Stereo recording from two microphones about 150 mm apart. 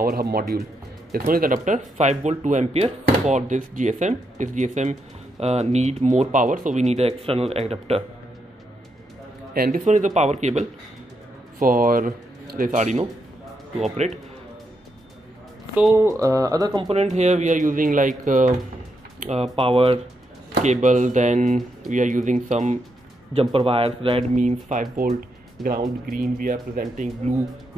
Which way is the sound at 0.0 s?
90° right.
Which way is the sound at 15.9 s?
20° right (ahead or behind).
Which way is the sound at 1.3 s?
65° right (ahead or behind).